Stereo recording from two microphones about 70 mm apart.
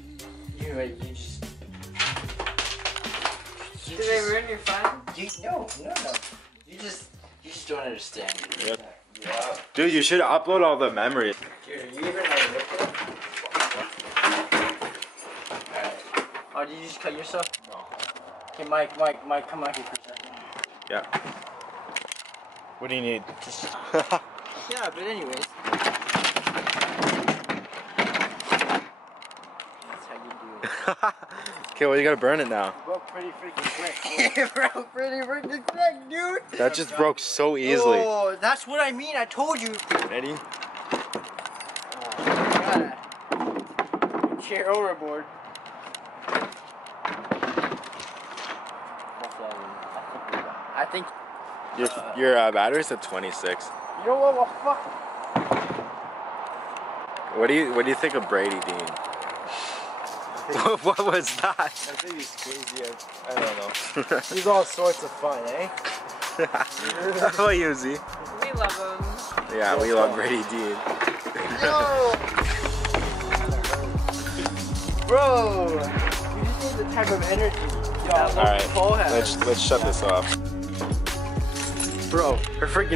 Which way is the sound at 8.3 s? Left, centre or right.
Centre.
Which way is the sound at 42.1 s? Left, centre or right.
Centre.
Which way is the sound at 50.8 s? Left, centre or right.
Right.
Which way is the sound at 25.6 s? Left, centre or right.
Centre.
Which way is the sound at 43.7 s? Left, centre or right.
Centre.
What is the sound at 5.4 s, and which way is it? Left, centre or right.
Speech, centre.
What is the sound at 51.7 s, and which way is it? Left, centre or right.
Speech, centre.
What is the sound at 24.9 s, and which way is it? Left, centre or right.
Speech, centre.